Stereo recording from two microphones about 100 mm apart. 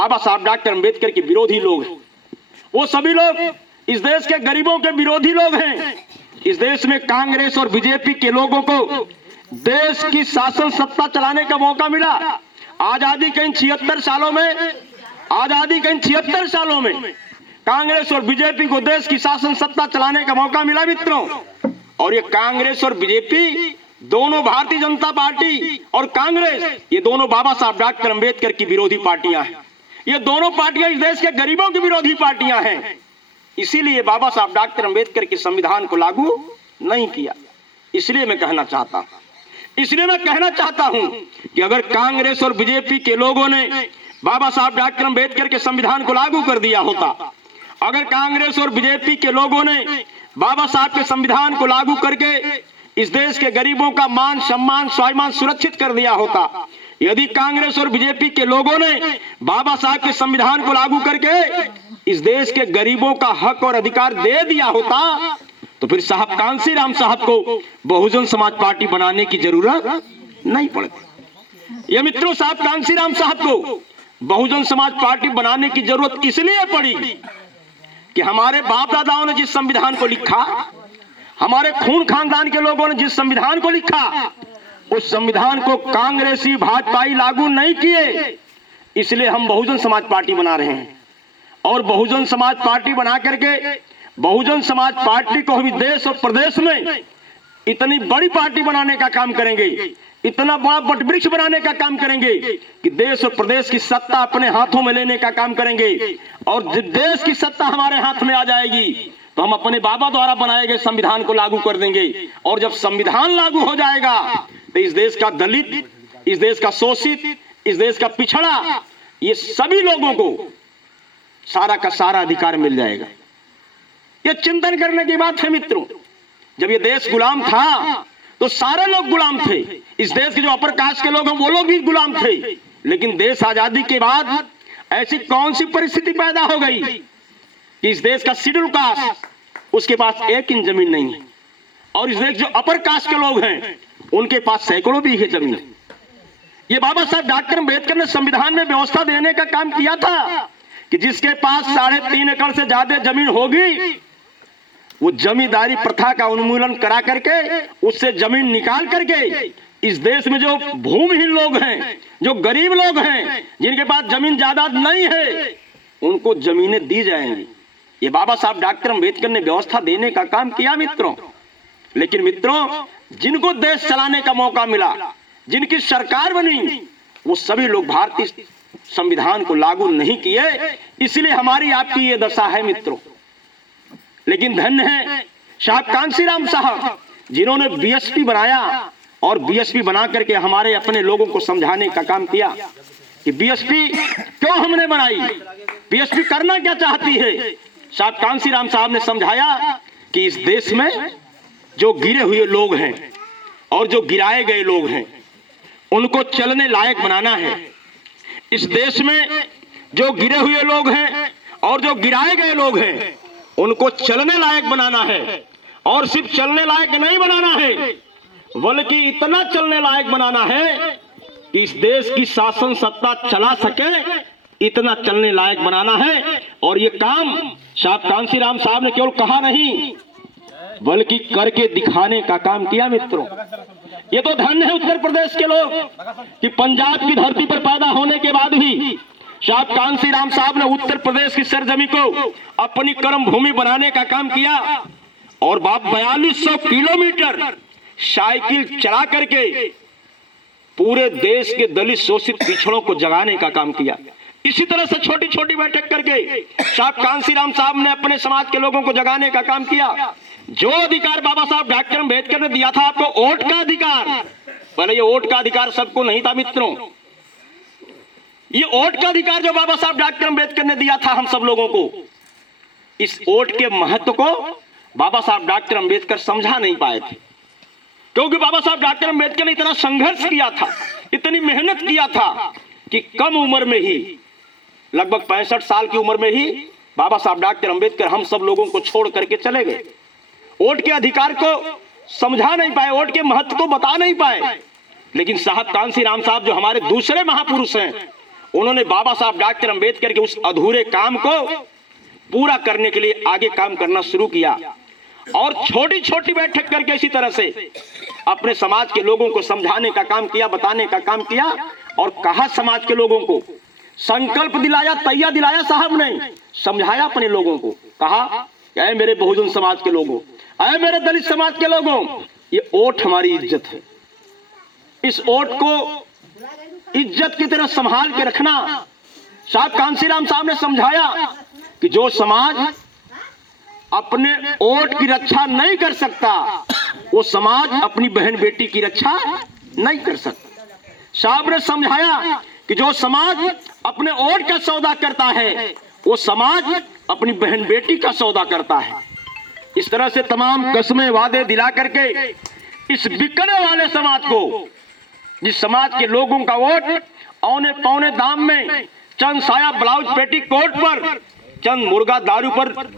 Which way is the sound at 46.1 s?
60° right (ahead or behind).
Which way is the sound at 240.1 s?
45° right (ahead or behind).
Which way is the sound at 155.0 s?
40° right (ahead or behind).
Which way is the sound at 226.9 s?
90° right.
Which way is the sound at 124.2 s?
50° right (ahead or behind).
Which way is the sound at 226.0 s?
90° right.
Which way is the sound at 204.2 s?
60° right (ahead or behind).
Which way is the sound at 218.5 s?
70° right (ahead or behind).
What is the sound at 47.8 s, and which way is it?
A man's voice, 50° right (ahead or behind).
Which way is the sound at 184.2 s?
45° right (ahead or behind).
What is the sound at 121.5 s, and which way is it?
A man's voice, 50° right (ahead or behind).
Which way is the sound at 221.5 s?
80° right.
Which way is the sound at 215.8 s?
85° right.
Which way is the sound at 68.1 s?
65° right (ahead or behind).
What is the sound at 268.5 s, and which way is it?
A man's voice, 60° right (ahead or behind).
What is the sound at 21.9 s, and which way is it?
A man's voice, 55° right (ahead or behind).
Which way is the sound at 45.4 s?
65° right (ahead or behind).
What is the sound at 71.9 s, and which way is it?
A man's voice, 60° right (ahead or behind).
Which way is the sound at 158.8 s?
45° right (ahead or behind).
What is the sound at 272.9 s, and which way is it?
A man's voice, 55° right (ahead or behind).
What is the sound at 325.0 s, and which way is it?
A man's voice, 45° right (ahead or behind).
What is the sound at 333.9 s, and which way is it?
A man's voice, 40° right (ahead or behind).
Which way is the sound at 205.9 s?
65° right (ahead or behind).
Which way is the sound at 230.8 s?
55° right (ahead or behind).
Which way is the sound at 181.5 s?
45° right (ahead or behind).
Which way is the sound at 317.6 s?
35° right (ahead or behind).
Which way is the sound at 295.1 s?
60° right (ahead or behind).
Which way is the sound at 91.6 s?
45° right (ahead or behind).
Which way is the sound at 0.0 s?
45° right (ahead or behind).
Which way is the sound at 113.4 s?
50° right (ahead or behind).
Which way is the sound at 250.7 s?
60° right (ahead or behind).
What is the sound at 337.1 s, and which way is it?
A man's voice, 45° right (ahead or behind).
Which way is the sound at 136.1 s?
50° right (ahead or behind).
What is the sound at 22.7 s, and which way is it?
A man's voice, 55° right (ahead or behind).